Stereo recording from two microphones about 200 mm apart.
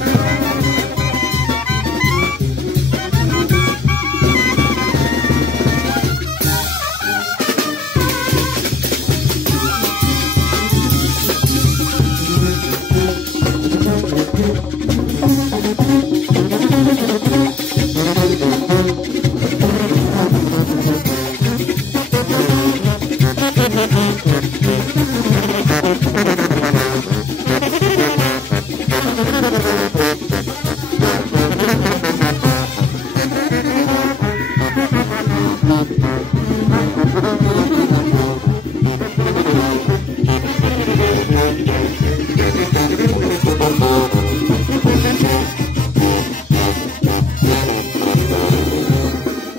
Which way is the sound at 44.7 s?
45° left (ahead or behind).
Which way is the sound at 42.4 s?
55° left (ahead or behind).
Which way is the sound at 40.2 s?
30° left (ahead or behind).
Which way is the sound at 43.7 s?
30° left (ahead or behind).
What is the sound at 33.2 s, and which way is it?
Music, 55° left (ahead or behind).